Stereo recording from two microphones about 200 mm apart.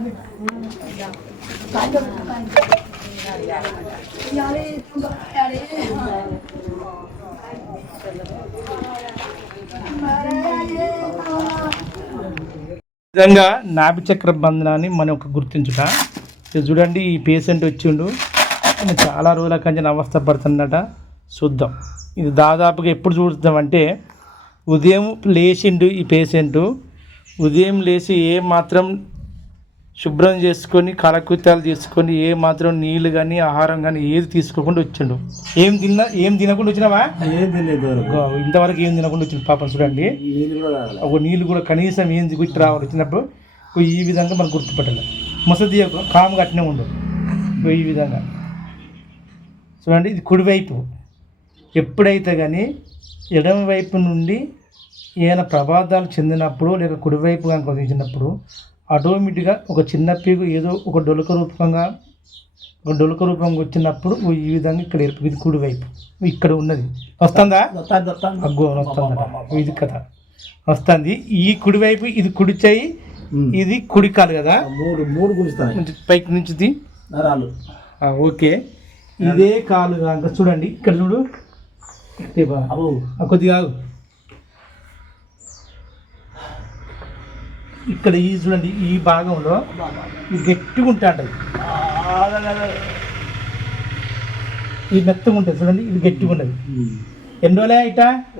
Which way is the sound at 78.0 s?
55° left (ahead or behind).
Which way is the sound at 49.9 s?
45° left (ahead or behind).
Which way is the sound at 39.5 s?
40° left (ahead or behind).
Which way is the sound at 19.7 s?
30° left (ahead or behind).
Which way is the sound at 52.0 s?
45° left (ahead or behind).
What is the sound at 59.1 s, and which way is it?
Speech, 40° left (ahead or behind).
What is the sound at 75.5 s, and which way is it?
Speech, 40° left (ahead or behind).